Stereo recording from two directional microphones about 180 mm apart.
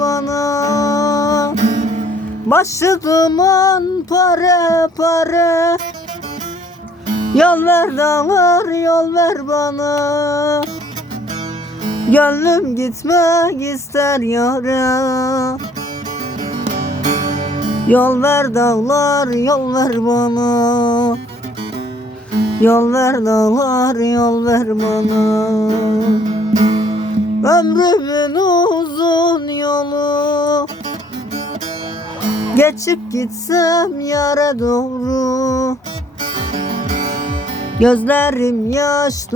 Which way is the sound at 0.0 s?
20° left (ahead or behind).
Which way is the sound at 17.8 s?
10° left (ahead or behind).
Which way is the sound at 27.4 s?
20° left (ahead or behind).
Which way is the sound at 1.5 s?
40° right (ahead or behind).